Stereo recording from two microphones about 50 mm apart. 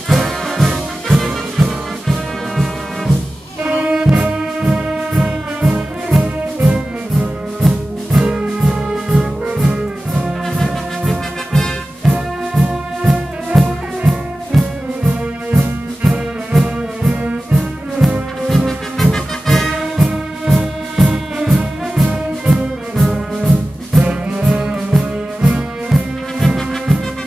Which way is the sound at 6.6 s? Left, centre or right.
Centre.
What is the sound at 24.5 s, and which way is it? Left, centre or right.
Music, centre.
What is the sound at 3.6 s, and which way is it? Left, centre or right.
Music, centre.